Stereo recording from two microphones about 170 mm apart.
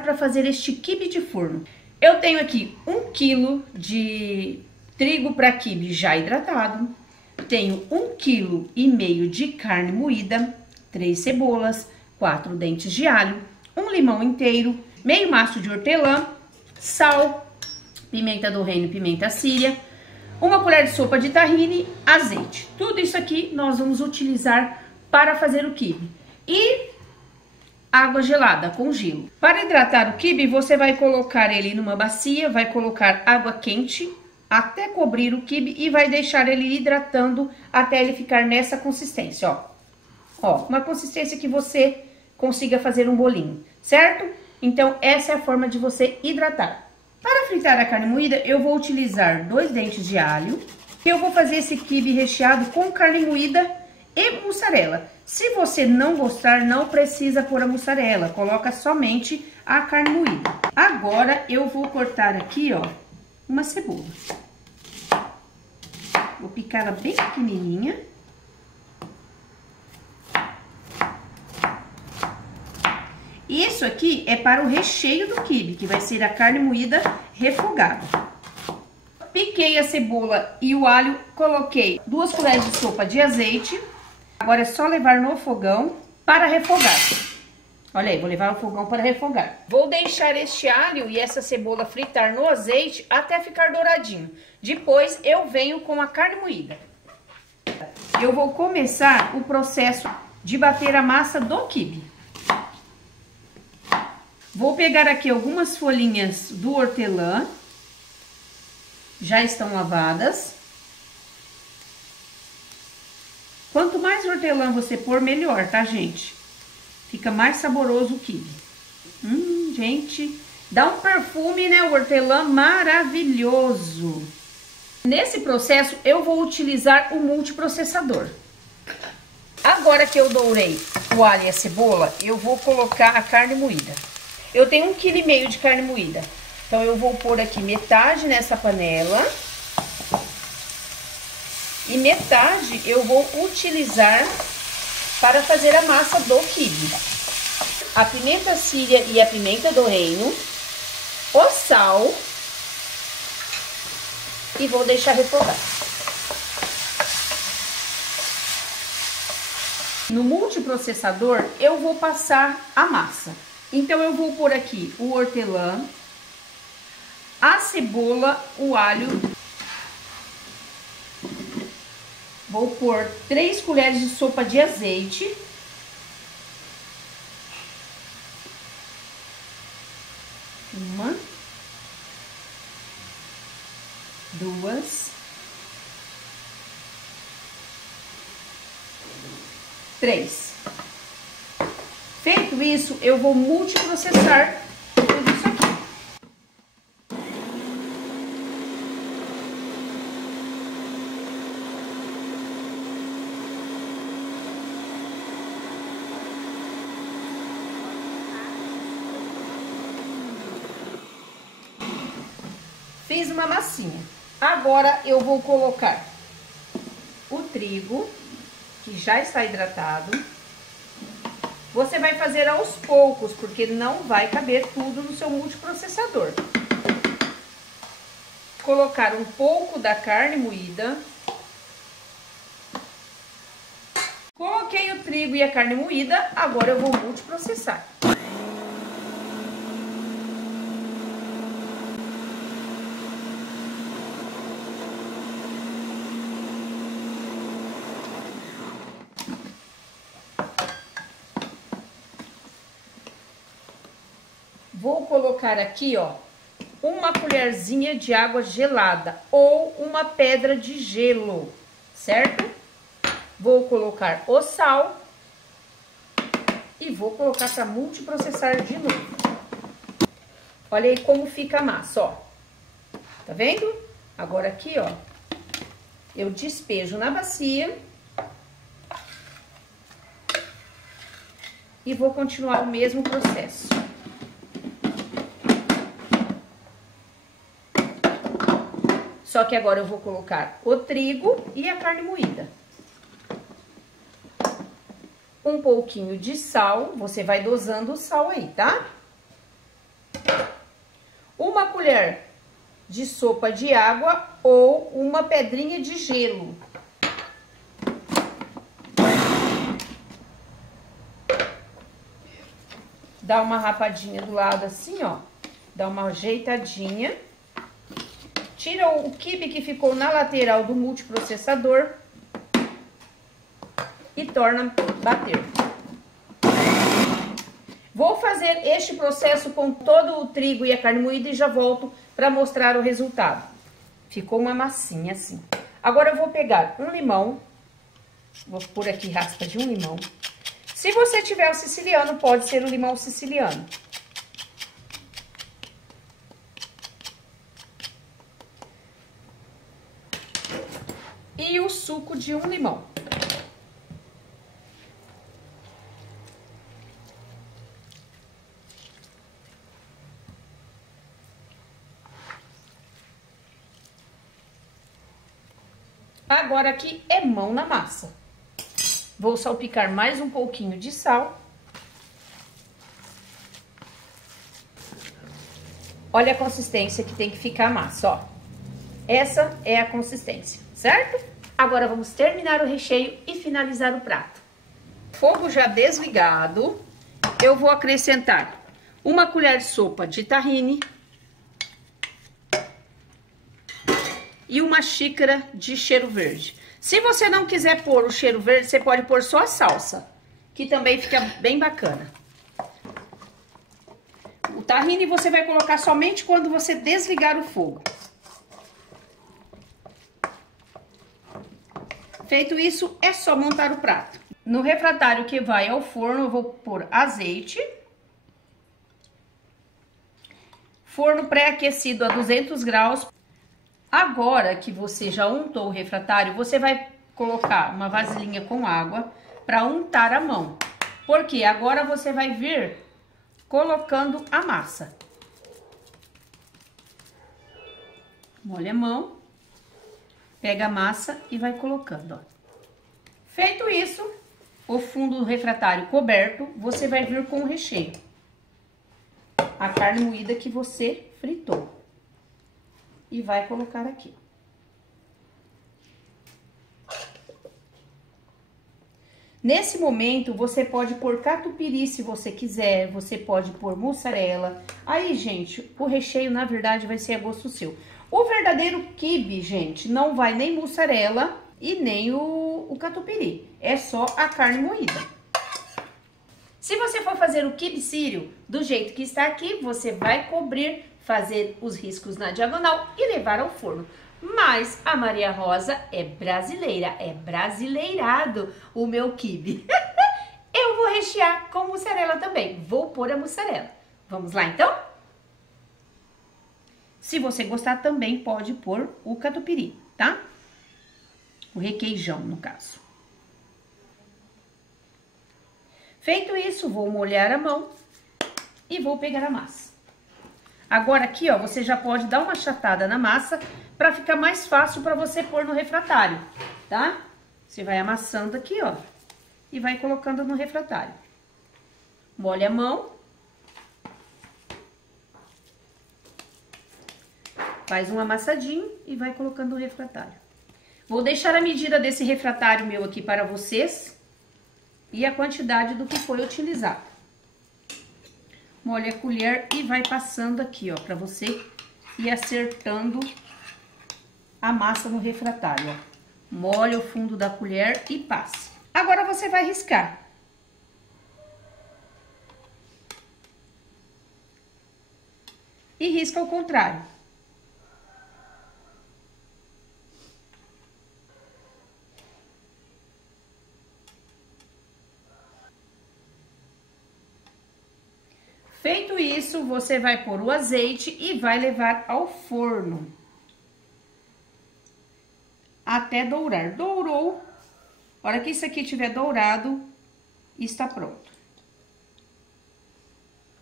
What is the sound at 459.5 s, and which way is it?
A woman's voice, 20° right (ahead or behind).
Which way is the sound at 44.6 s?
10° right (ahead or behind).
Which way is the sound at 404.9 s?
75° right (ahead or behind).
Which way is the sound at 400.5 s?
55° right (ahead or behind).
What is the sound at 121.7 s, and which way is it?
A woman's voice, 10° right (ahead or behind).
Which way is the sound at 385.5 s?
80° right.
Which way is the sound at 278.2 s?
35° right (ahead or behind).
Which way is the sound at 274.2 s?
15° right (ahead or behind).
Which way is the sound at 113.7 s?
10° right (ahead or behind).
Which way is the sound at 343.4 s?
Centre (ahead or behind).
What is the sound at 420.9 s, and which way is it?
A woman's voice, centre (ahead or behind).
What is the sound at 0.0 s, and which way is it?
A woman's voice, 5° right (ahead or behind).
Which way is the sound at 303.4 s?
20° right (ahead or behind).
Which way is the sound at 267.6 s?
15° right (ahead or behind).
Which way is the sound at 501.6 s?
5° right (ahead or behind).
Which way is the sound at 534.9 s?
5° right (ahead or behind).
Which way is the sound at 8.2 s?
5° right (ahead or behind).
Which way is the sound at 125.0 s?
10° right (ahead or behind).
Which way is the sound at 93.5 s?
60° right (ahead or behind).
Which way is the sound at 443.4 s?
15° right (ahead or behind).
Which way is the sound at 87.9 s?
10° right (ahead or behind).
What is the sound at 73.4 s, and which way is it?
A woman's voice, 15° right (ahead or behind).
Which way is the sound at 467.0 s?
15° right (ahead or behind).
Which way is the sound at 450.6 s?
15° right (ahead or behind).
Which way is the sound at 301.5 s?
20° right (ahead or behind).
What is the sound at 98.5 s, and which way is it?
A woman's voice, 10° right (ahead or behind).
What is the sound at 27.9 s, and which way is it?
A woman's voice, centre (ahead or behind).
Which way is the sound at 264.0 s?
Centre (ahead or behind).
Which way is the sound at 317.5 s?
5° left (ahead or behind).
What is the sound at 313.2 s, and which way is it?
A woman's voice, 10° right (ahead or behind).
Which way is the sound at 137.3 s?
45° right (ahead or behind).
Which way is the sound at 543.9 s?
15° right (ahead or behind).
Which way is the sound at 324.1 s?
15° right (ahead or behind).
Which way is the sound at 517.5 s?
5° right (ahead or behind).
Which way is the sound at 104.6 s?
10° right (ahead or behind).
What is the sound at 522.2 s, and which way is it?
A woman's voice, 5° right (ahead or behind).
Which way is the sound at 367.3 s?
15° right (ahead or behind).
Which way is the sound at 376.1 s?
10° right (ahead or behind).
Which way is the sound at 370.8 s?
5° right (ahead or behind).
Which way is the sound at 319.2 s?
10° right (ahead or behind).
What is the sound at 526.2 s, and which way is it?
Stir, 5° right (ahead or behind).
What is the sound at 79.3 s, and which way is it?
A woman's voice, 10° right (ahead or behind).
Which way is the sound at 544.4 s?
20° right (ahead or behind).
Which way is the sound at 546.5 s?
Centre (ahead or behind).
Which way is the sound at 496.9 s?
5° right (ahead or behind).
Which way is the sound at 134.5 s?
45° right (ahead or behind).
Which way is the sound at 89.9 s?
55° right (ahead or behind).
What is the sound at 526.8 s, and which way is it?
A woman's voice, 5° right (ahead or behind).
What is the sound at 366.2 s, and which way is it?
A woman's voice, 30° right (ahead or behind).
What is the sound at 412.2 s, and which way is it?
Speech, 85° right.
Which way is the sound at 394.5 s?
90° right.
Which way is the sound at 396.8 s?
90° right.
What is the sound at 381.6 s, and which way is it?
A woman's voice, centre (ahead or behind).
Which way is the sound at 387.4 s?
90° right.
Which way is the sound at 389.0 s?
85° right.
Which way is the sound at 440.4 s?
Centre (ahead or behind).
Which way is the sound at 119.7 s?
5° right (ahead or behind).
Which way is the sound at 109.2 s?
15° right (ahead or behind).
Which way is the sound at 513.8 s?
5° right (ahead or behind).